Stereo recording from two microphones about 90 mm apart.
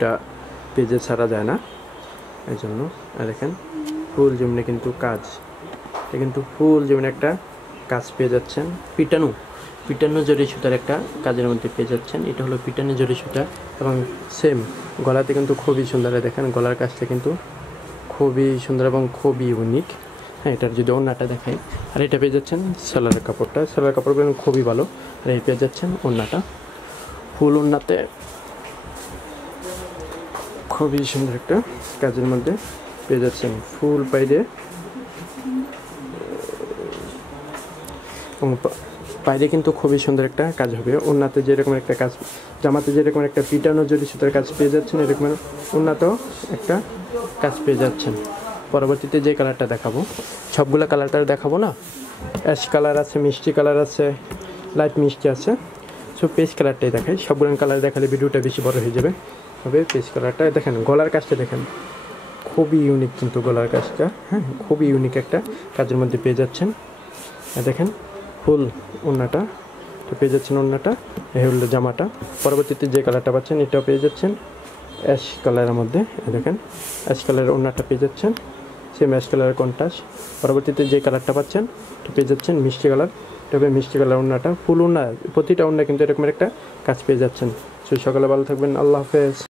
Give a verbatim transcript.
একটা পেজে ছাড়া যায় না, এই জন্য। আর দেখেন ফুল যেমনি কিন্তু কাজ, এটা কিন্তু ফুল যেমনি একটা কাজ পেয়ে যাচ্ছেন। পিটানো পিটানো জরি সুতার একটা কাজের মধ্যে পেয়ে যাচ্ছেন। এটা হলো পিটানো জরি সুতা এবং সেম গলাতে কিন্তু খুবই সুন্দর। দেখেন গলার কাজটা কিন্তু খুবই সুন্দর এবং খুবই ইউনিক। হ্যাঁ, এটার যদি ওড়নাটা দেখাই, আর এটা পেয়ে যাচ্ছেন সেলারের কাপড়টা, সেলারের কাপড়গুলো খুবই ভালো। আর এই পেয়ে যাচ্ছেন ওড়নাটা, ফুল ওড়নাতে খুবই সুন্দর একটা কাজের মধ্যে পেয়ে যাচ্ছেন ফুল পাইরে এবং বাইরে কিন্তু খুবই সুন্দর একটা কাজ হবে। ওড়নাতে যেরকম একটা কাজ, জামাতে যেরকম একটা পিটানো জরি সুতার কাজ পেয়ে যাচ্ছেন, এরকম ওড়নাতেও একটা কাজ পেয়ে যাচ্ছেন। পরবর্তীতে যে কালারটা দেখাবো, সবগুলো কালারটা দেখাবো না, অ্যাশ কালার আছে, মিষ্টি কালার আছে, লাইট মিষ্টি আছে। সো পেস্ট কালারটাই দেখাই, সবগুলো কালার দেখালে ভিডিওটা বেশি বড় হয়ে যাবে। তবে পেস্ট কালারটা দেখেন, গলার কাজটা দেখেন খুবই ইউনিক কিন্তু গলার কাজটা, হ্যাঁ খুবই ইউনিক একটা কাজের মধ্যে পেয়ে যাচ্ছেন। দেখেন ফুল ওড়নাটা পেয়ে যাচ্ছেন, ওড়নাটা এই হলো জামাটা। পরবর্তীতে যে কালারটা পাচ্ছেন এটাও পেয়ে যাচ্ছেন অ্যাশ কালারের মধ্যে, দেখেন অ্যাশ কালারের ওড়নাটা পেয়ে যাচ্ছেন, সেম অ্যাশ কালারের কন্ট্রাস্ট। পরবর্তীতে যে কালারটা পাচ্ছেন এটা পেয়ে যাচ্ছেন মিষ্টি কালার, তবে মিষ্টি কালার ওড়নাটা ফুল ওড়না, প্রতিটা ওড়না কিন্তু এরকম একটা কাজ পেয়ে যাচ্ছেন। সেই সকালে ভালো থাকবেন, আল্লাহ হাফেজ।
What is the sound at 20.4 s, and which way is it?
Speech, 50° left (ahead or behind).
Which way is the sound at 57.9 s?
25° left (ahead or behind).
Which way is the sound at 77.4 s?
50° left (ahead or behind).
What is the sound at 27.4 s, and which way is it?
Speech, 45° left (ahead or behind).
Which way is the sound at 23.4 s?
25° left (ahead or behind).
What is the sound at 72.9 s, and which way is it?
Speech, 20° left (ahead or behind).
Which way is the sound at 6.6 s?
25° left (ahead or behind).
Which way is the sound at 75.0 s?
20° left (ahead or behind).